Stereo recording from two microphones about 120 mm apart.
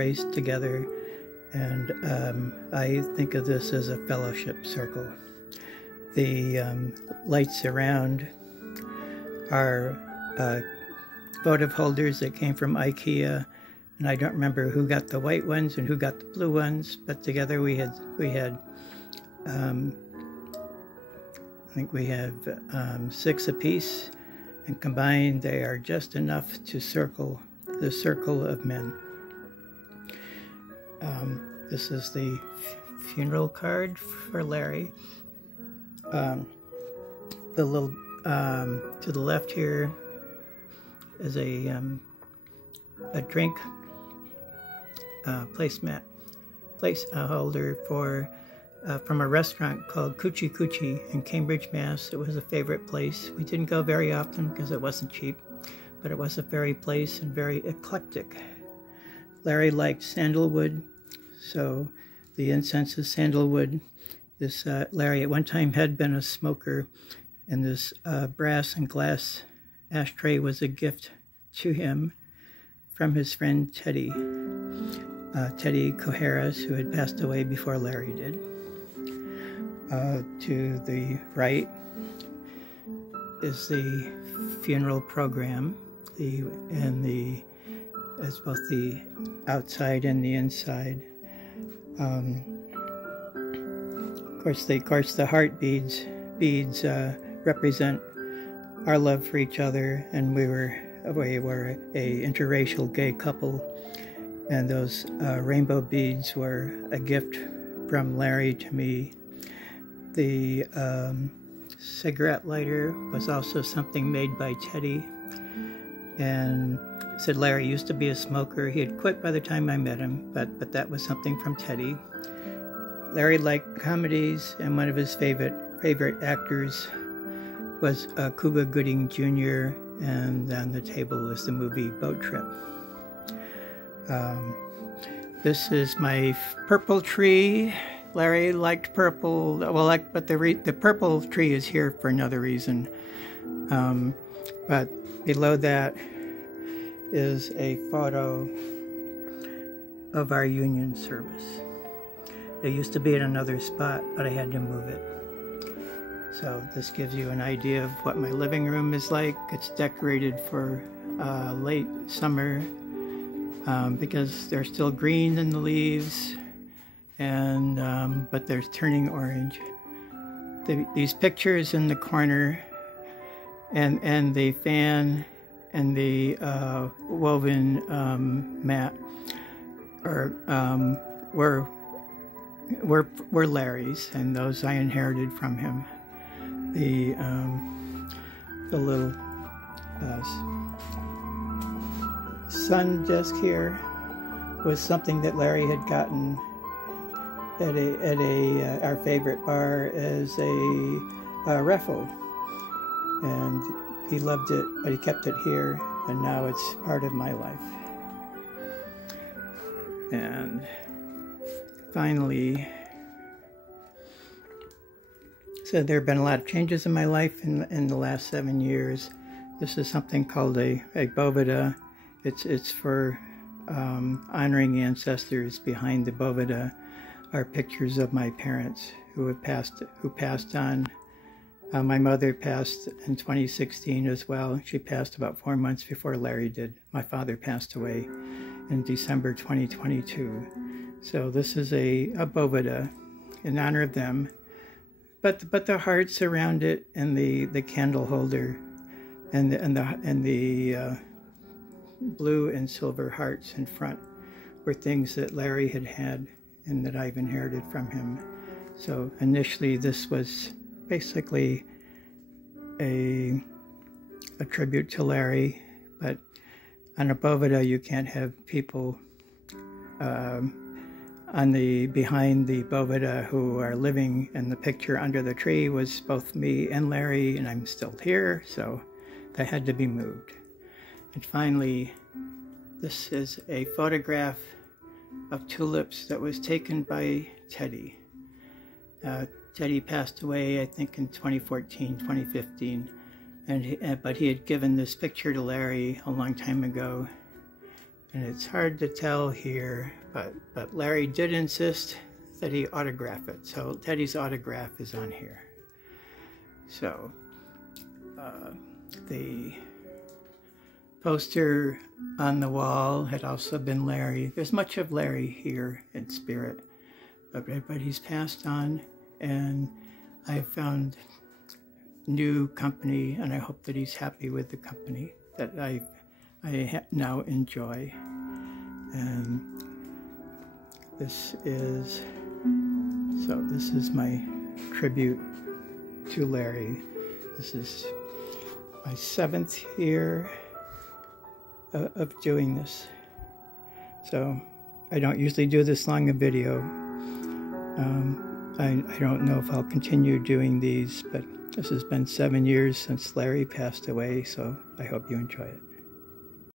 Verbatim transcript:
raised together, and um, I think of this as a fellowship circle. The um, lights around are uh, votive holders that came from IKEA, and I don't remember who got the white ones and who got the blue ones, but together we had we had um, I think we have um, six apiece, and combined they are just enough to circle the circle of men. Um, this is the funeral card for Larry. Um, the little um, to the left here is a um, a drink uh, placemat place uh, holder for uh, from a restaurant called Coochie Coochie in Cambridge, Mass. It was a favorite place. We didn't go very often because it wasn't cheap, but it was a very place and very eclectic. Larry liked sandalwood, so the incense is sandalwood. This uh, Larry at one time had been a smoker, and this uh, brass and glass ashtray was a gift to him from his friend Teddy, uh, Teddy Cojeras, who had passed away before Larry did. Uh, to the right is the funeral program, the and the as both the outside and the inside. Um, of course, the of course the heart beads beads uh, represent our love for each other, and we were we were a interracial gay couple, and those uh, rainbow beads were a gift from Larry to me. The um, cigarette lighter was also something made by Teddy, and said Larry used to be a smoker. He had quit by the time I met him, but but that was something from Teddy. Larry liked comedies, and one of his favorite favorite actors was uh, Cuba Gooding Junior, and on the table is the movie Boat Trip. Um, this is my purple tree. Larry liked purple. Well, like, but the re the purple tree is here for another reason. Um, but below that is a photo of our union service. It used to be at another spot, but I had to move it. So this gives you an idea of what my living room is like. It's decorated for uh, late summer um, because they're still green in the leaves, and um, but they're turning orange. The, these pictures in the corner and and the fan and the uh, woven um, mat are um, were were, were Larry's, and those I inherited from him. The, um, the little uh, sun disc here was something that Larry had gotten at a, at a uh, our favorite bar as a uh, raffle, and he loved it, but he kept it here, and now it's part of my life. And finally, so there have been a lot of changes in my life in, in the last seven years. This is something called a, a Boveda. It's, it's for um, honoring ancestors. Behind the Boveda are pictures of my parents who have passed, who passed on. Uh, my mother passed in twenty sixteen as well. She passed about four months before Larry did. My father passed away in December twenty twenty-two. So this is a, a Boveda in honor of them. But but the hearts around it, and the, the candle holder, and the and the and the uh, blue and silver hearts in front were things that Larry had had and that I've inherited from him. So initially this was basically a a tribute to Larry, but on a Boveda you can't have people um, on the behind the Boveda who are living, and the picture under the tree was both me and Larry, and I'm still here, so that had to be moved. And finally, this is a photograph of tulips that was taken by Teddy. Uh, Teddy passed away, I think, in twenty fourteen, twenty fifteen, and he, uh, but he had given this picture to Larry a long time ago. And it's hard to tell here, but, but Larry did insist that he autograph it. So Teddy's autograph is on here. So uh, the poster on the wall had also been Larry. There's much of Larry here in spirit, but, but he's passed on, and I have found new company, and I hope that he's happy with the company that I I now enjoy. And this is, so this is my tribute to Larry. This is my seventh year of, of doing this. So I don't usually do this long a video. Um, I, I don't know if I'll continue doing these, but this has been seven years since Larry passed away, so I hope you enjoy it.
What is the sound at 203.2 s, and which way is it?
Speech, 20° left (ahead or behind).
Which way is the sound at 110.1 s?
5° left (ahead or behind).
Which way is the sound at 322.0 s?
Centre (ahead or behind).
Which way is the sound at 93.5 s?
20° left (ahead or behind).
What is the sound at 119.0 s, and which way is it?
Speech, 10° left (ahead or behind).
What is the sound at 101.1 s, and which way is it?
Speech, 10° left (ahead or behind).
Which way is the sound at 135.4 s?
Centre (ahead or behind).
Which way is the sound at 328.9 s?
25° left (ahead or behind).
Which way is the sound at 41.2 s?
5° left (ahead or behind).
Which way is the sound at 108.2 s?
Centre (ahead or behind).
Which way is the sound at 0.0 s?
5° left (ahead or behind).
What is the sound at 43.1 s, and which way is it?
Speech, 10° left (ahead or behind).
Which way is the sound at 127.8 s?
Centre (ahead or behind).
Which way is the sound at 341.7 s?
Centre (ahead or behind).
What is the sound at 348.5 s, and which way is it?
Speech, 5° left (ahead or behind).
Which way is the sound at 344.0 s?
5° left (ahead or behind).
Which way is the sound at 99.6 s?
25° left (ahead or behind).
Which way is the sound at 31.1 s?
5° left (ahead or behind).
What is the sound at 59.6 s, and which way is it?
Speech, centre (ahead or behind).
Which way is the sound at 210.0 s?
10° left (ahead or behind).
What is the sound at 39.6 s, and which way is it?
Speech, 30° left (ahead or behind).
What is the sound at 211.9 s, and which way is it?
Speech, 5° left (ahead or behind).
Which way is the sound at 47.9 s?
30° left (ahead or behind).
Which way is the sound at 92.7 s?
10° left (ahead or behind).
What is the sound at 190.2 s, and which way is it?
Speech, 40° left (ahead or behind).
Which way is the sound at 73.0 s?
5° left (ahead or behind).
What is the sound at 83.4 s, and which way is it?
Speech, centre (ahead or behind).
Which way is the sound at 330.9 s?
20° left (ahead or behind).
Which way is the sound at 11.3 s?
5° left (ahead or behind).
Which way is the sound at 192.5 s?
25° left (ahead or behind).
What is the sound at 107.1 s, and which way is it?
Music, centre (ahead or behind).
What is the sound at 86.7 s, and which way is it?
Music, centre (ahead or behind).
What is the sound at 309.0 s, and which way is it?
Speech, centre (ahead or behind).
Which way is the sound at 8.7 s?
5° left (ahead or behind).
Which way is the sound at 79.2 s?
5° left (ahead or behind).